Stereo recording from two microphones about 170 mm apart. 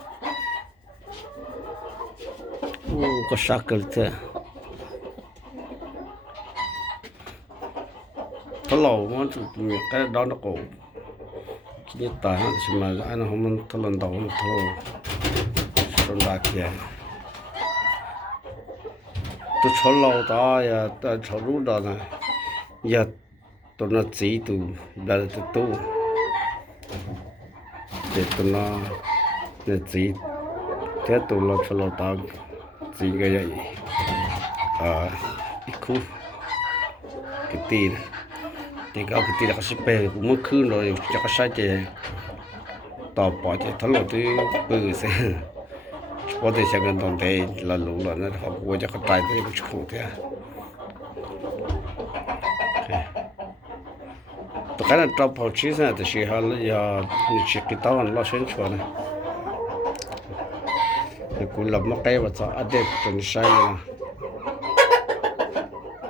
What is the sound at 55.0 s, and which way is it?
Speech, centre (ahead or behind).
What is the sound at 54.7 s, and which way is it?
Chicken, 15° right (ahead or behind).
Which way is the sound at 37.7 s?
5° right (ahead or behind).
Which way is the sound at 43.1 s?
15° right (ahead or behind).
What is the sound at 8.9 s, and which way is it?
Speech, 5° right (ahead or behind).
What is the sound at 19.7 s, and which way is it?
Speech, centre (ahead or behind).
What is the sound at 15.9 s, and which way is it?
Speech, 10° right (ahead or behind).